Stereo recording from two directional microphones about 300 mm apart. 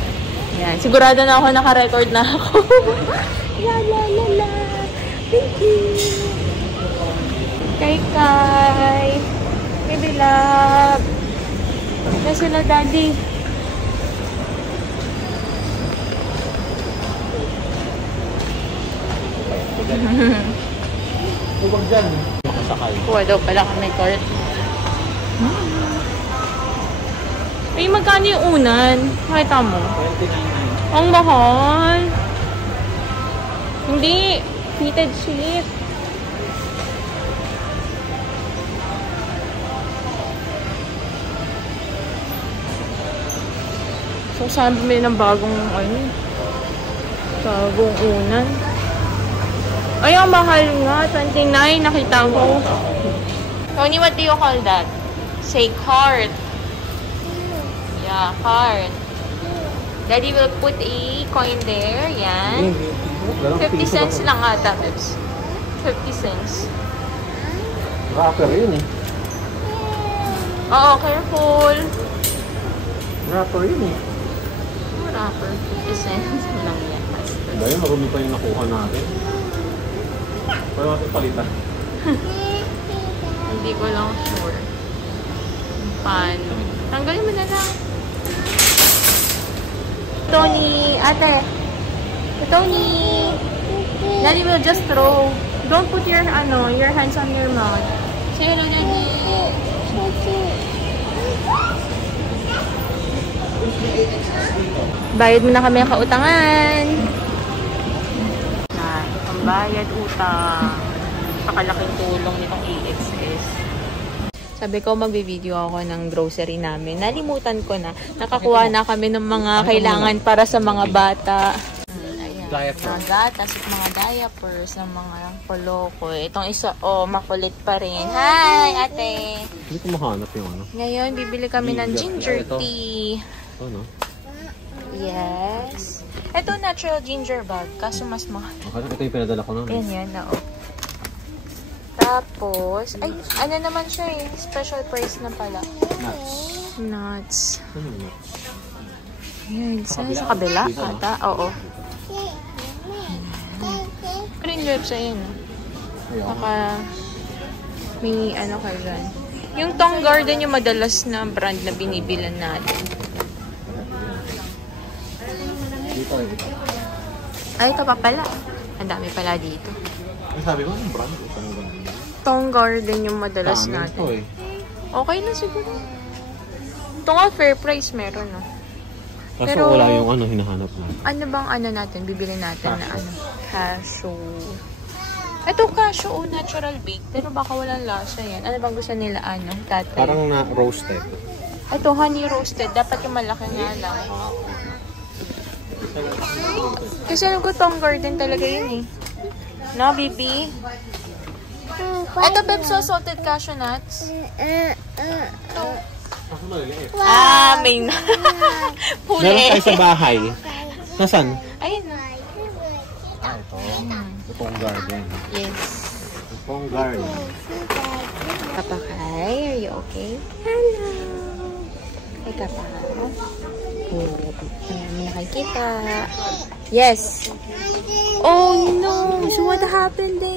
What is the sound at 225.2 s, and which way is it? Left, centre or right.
A child's voice, centre.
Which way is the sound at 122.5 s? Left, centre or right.
Centre.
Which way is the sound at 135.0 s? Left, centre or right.
Centre.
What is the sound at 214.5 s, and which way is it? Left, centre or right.
Speech, centre.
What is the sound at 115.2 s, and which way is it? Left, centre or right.
A woman's voice, centre.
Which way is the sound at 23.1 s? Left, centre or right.
Centre.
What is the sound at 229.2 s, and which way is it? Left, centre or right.
Speech, centre.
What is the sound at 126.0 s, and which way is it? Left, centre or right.
A woman's voice, centre.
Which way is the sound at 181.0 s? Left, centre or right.
Centre.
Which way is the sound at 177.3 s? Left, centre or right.
Centre.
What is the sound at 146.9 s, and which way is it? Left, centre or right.
Speech, centre.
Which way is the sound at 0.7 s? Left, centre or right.
Centre.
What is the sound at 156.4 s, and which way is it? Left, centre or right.
Speech, centre.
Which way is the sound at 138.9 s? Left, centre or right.
Centre.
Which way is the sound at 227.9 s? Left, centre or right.
Left.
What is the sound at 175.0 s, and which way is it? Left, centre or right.
Speech, centre.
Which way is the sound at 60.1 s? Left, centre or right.
Centre.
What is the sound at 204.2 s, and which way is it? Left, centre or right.
Speech, right.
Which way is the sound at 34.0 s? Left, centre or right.
Centre.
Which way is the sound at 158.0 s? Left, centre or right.
Centre.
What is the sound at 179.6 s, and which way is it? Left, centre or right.
Speech, right.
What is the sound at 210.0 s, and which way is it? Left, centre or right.
Speech, right.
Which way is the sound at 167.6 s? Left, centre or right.
Centre.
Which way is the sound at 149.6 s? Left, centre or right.
Centre.